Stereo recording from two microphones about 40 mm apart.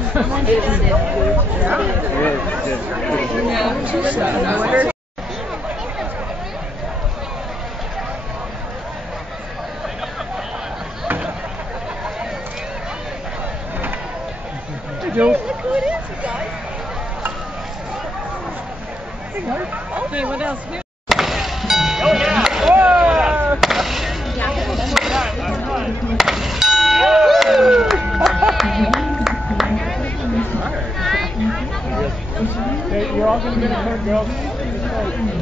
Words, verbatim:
Look who it is, you guys. Okay, what else? Oh yeah! Whoa! Hey, you're all gonna get a card, girls.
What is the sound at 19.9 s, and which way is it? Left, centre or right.
Speech, right.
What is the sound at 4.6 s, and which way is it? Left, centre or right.
Speech, right.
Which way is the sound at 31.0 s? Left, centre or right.
Centre.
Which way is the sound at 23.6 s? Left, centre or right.
Centre.